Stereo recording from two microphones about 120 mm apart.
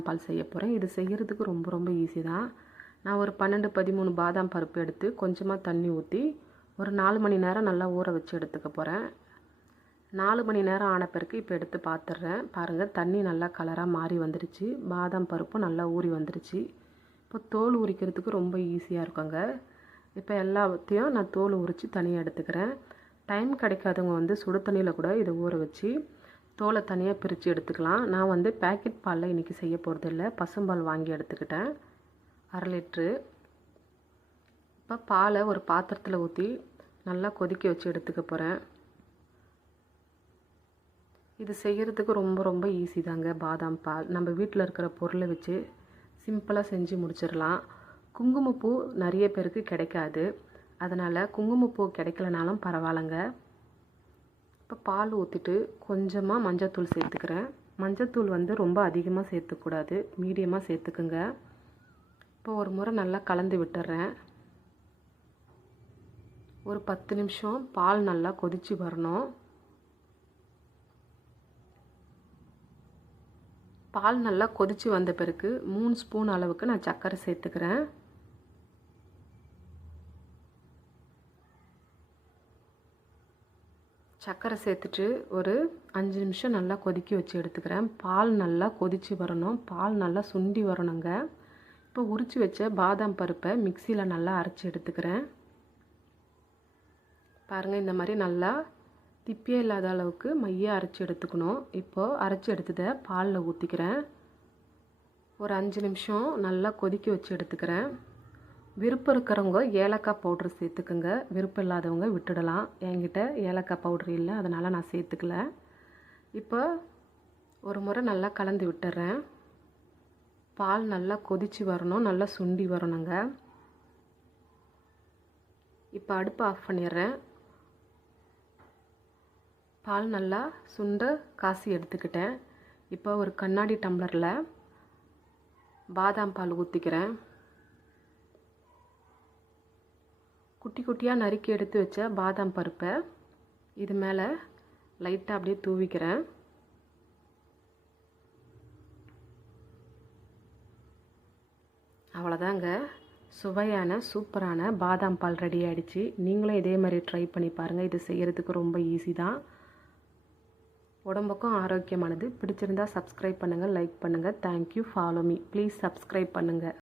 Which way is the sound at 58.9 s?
10° left (ahead or behind).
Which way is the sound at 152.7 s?
5° left (ahead or behind).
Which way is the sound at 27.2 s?
25° left (ahead or behind).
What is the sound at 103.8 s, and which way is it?
A woman's voice, 10° left (ahead or behind).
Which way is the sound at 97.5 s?
15° left (ahead or behind).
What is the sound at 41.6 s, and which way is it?
A woman's voice, 20° left (ahead or behind).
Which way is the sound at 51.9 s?
10° left (ahead or behind).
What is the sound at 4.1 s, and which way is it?
Speech, 5° left (ahead or behind).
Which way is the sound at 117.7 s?
10° left (ahead or behind).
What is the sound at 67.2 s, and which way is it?
Speech, 10° left (ahead or behind).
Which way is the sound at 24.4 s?
10° left (ahead or behind).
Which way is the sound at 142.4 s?
20° left (ahead or behind).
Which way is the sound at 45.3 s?
20° left (ahead or behind).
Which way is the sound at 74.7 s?
25° left (ahead or behind).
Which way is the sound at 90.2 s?
20° left (ahead or behind).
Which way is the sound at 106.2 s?
20° left (ahead or behind).